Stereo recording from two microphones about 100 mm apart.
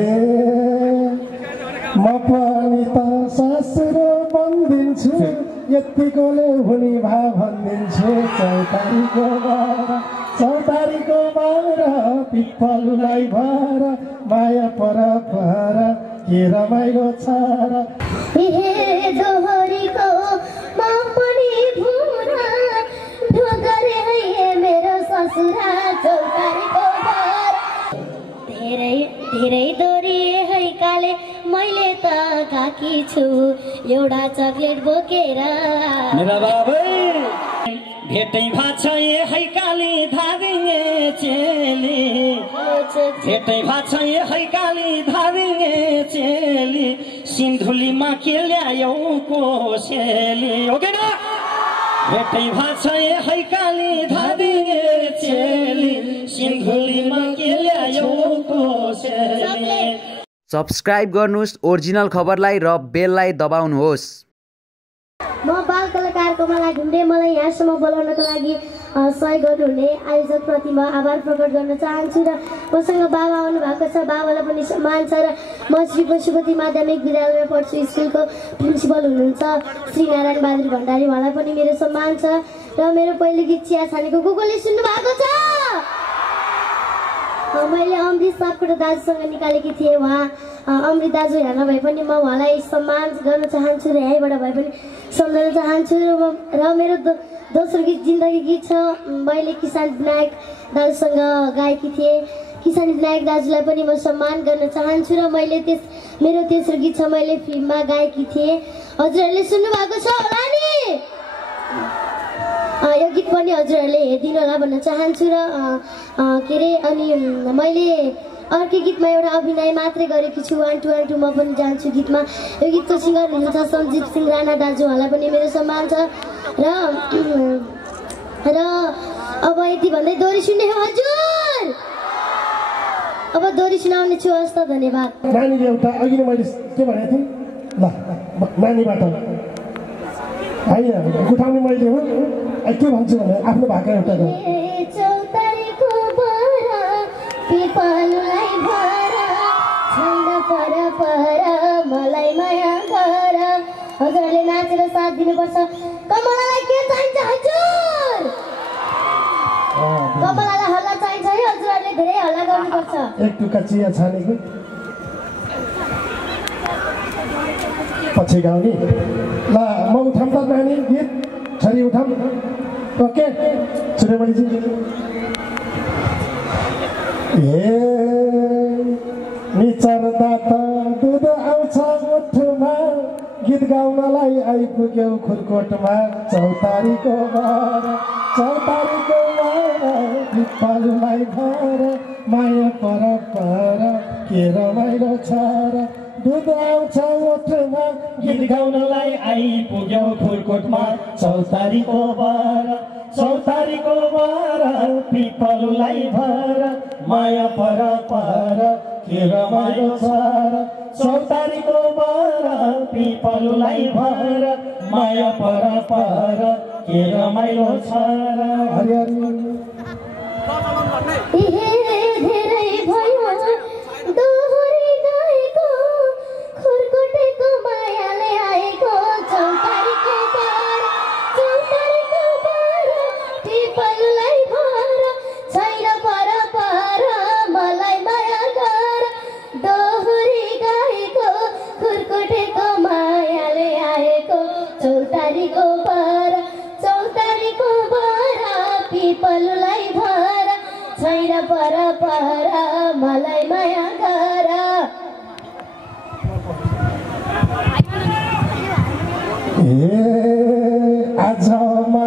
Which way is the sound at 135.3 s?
Centre (ahead or behind).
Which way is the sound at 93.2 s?
25° right (ahead or behind).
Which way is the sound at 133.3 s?
45° right (ahead or behind).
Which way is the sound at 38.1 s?
55° right (ahead or behind).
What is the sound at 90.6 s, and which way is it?
A woman's voice, 30° right (ahead or behind).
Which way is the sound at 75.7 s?
45° right (ahead or behind).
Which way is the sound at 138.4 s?
Centre (ahead or behind).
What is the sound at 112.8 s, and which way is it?
Speech, 40° right (ahead or behind).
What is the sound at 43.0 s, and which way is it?
Music, 60° right (ahead or behind).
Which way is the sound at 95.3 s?
25° right (ahead or behind).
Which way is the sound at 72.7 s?
20° right (ahead or behind).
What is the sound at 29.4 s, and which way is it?
Child singing, 55° right (ahead or behind).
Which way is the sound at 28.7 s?
50° right (ahead or behind).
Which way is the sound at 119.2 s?
45° right (ahead or behind).